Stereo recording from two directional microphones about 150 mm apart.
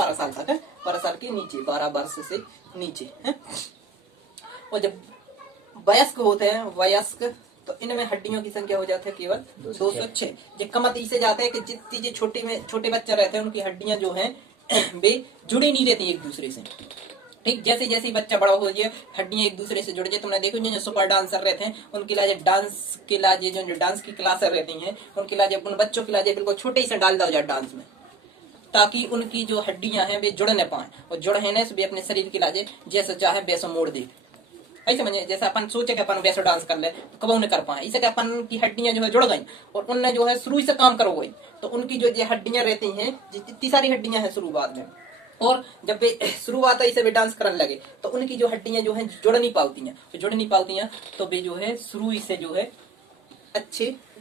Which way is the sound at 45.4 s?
35° left (ahead or behind).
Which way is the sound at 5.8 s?
25° left (ahead or behind).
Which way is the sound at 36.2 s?
35° left (ahead or behind).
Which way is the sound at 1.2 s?
20° left (ahead or behind).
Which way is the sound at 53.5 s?
20° left (ahead or behind).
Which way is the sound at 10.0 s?
35° left (ahead or behind).